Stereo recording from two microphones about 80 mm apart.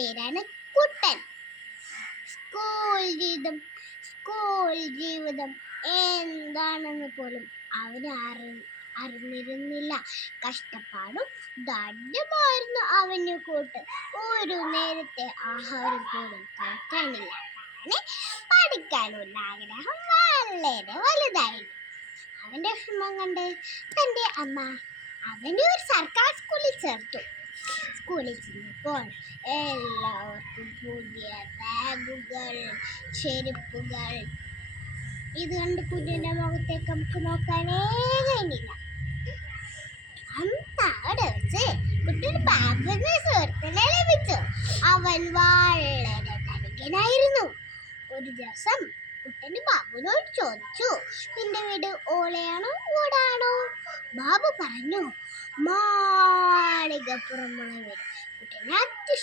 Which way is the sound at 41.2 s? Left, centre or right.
Centre.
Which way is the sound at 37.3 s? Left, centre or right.
Centre.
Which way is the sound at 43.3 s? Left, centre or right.
Centre.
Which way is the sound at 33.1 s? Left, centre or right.
Right.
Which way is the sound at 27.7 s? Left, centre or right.
Centre.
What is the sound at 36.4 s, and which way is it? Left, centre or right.
Speech, left.